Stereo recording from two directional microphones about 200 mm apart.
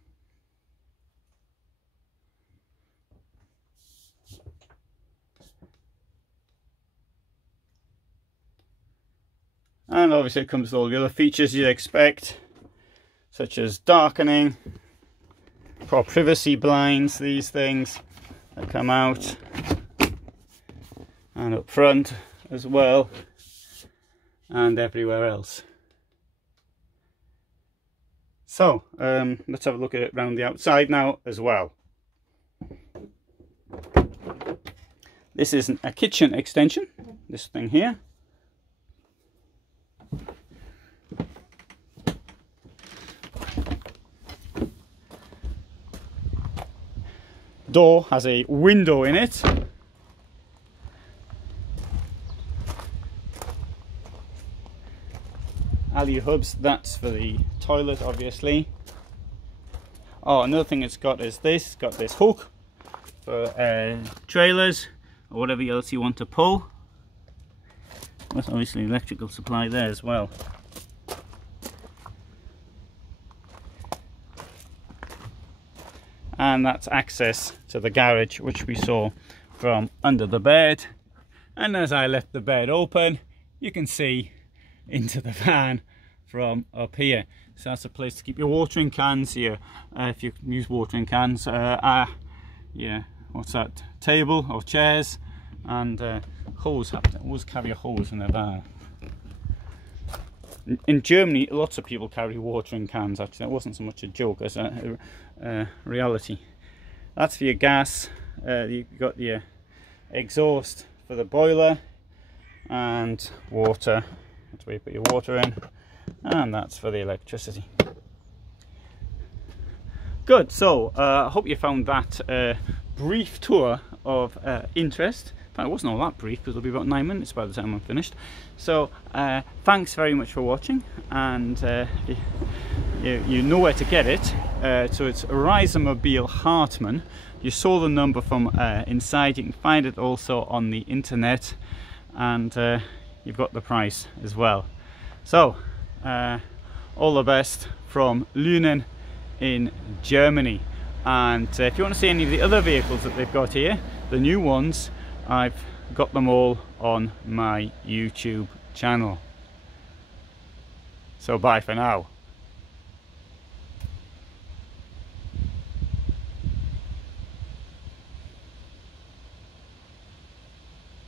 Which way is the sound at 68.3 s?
10° left (ahead or behind).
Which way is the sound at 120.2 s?
5° left (ahead or behind).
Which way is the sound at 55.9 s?
20° right (ahead or behind).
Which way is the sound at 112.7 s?
10° right (ahead or behind).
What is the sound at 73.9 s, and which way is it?
Walk, 15° right (ahead or behind).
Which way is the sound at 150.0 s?
Centre (ahead or behind).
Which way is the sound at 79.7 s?
15° right (ahead or behind).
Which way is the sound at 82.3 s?
20° right (ahead or behind).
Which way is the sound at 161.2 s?
Centre (ahead or behind).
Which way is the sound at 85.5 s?
40° right (ahead or behind).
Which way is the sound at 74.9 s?
10° right (ahead or behind).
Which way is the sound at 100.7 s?
5° left (ahead or behind).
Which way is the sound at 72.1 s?
10° right (ahead or behind).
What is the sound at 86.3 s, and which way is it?
Speech, 45° right (ahead or behind).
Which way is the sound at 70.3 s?
10° right (ahead or behind).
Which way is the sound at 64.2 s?
Centre (ahead or behind).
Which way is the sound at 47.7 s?
25° right (ahead or behind).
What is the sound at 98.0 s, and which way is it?
Speech, 35° right (ahead or behind).